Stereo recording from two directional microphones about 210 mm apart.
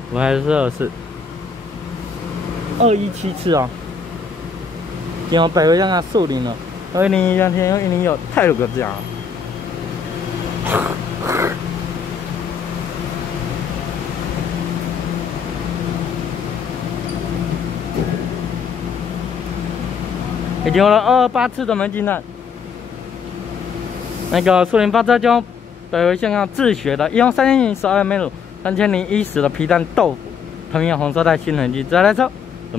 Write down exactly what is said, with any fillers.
我还是二四二一七次哦。今天我摆回让它树林了，二零一两天一零有太多个这样。已经有了二十八次都没进来。那个树林发射就摆回香港自学的，一用三千零十二枚乳，三千零一十的皮蛋豆腐，同样红色带新痕迹，再来抽。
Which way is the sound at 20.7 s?
Centre (ahead or behind).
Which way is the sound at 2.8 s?
30° right (ahead or behind).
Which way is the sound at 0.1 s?
5° right (ahead or behind).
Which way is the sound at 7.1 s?
10° left (ahead or behind).